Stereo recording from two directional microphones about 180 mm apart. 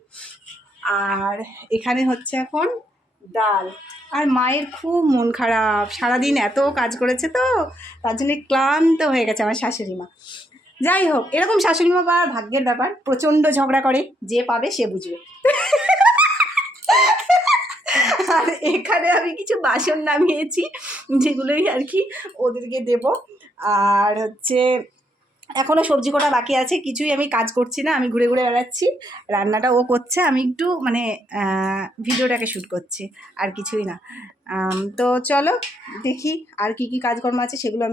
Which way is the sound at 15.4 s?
10° left (ahead or behind).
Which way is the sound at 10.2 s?
25° left (ahead or behind).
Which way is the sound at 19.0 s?
10° right (ahead or behind).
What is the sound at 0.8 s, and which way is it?
Speech, centre (ahead or behind).